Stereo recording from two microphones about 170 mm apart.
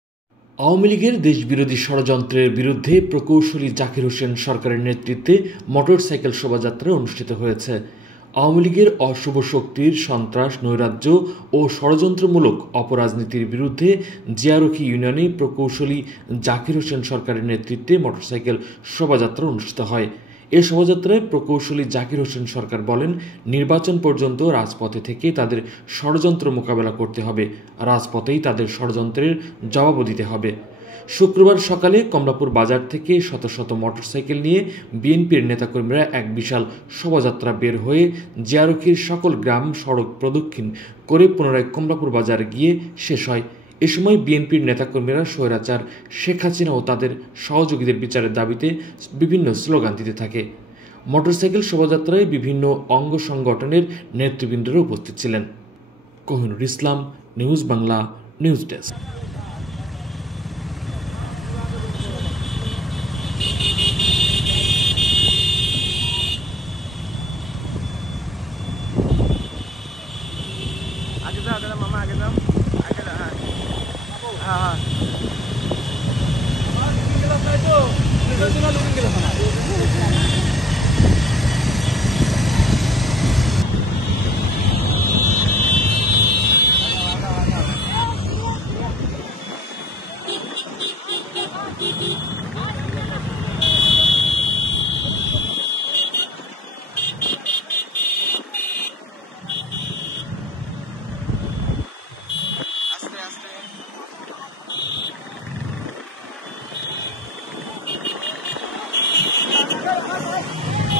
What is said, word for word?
আওয়ামী লীগের দেশবিরোধী ষড়যন্ত্রের বিরুদ্ধে প্রকৌশলী জাকির হোসেন সরকারের নেতৃত্বে মোটরসাইকেল শোভাযাত্রা অনুষ্ঠিত হয়েছে। আওয়ামী লীগের অশুভ শক্তির সন্ত্রাস, নৈরাজ্য ও ষড়যন্ত্রমূলক অপরাজনীতির বিরুদ্ধে জিয়ারকি ইউনিয়নে প্রকৌশলী জাকির হোসেন সরকারের নেতৃত্বে মোটরসাইকেল শোভাযাত্রা অনুষ্ঠিত হয়। এ শোভাযাত্রায় প্রকৌশলী জাকির হোসেন সরকার বলেন, নির্বাচন পর্যন্ত রাজপথে থেকে তাদের ষড়যন্ত্র মোকাবেলা করতে হবে, রাজপথেই তাদের ষড়যন্ত্রের জবাবও দিতে হবে। শুক্রবার সকালে কমলাপুর বাজার থেকে শত শত মোটরসাইকেল নিয়ে বিএনপির নেতাকর্মীরা এক বিশাল শোভাযাত্রা বের হয়ে জিয়ারকির সকল গ্রাম সড়ক প্রদক্ষিণ করে পুনরায় কমলাপুর বাজার গিয়ে শেষ হয়। এ সময় বিএনপির নেতাকর্মীরা স্বৈরাচার শেখ হাসিনা ও তাদের সহযোগীদের বিচারের দাবিতে বিভিন্ন স্লোগান দিতে থাকে। মোটরসাইকেল শোভাযাত্রায় বিভিন্ন অঙ্গ সংগঠনের নেতৃবৃন্দরা উপস্থিত ছিলেন। কোহিনুর ইসলাম, নিউজ বাংলা, নিউজ ডেস্ক। आगे जाओ, आगे मामा, आगे जाओ, आगे जाओ, हाँ हाँ हाँ लुकिंग गेला काय तो लुकिंग लुकिंग गेला ना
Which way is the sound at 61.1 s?
Centre (ahead or behind).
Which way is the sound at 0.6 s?
50° right (ahead or behind).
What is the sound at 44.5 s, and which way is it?
Speech, 50° right (ahead or behind).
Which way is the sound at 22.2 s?
50° right (ahead or behind).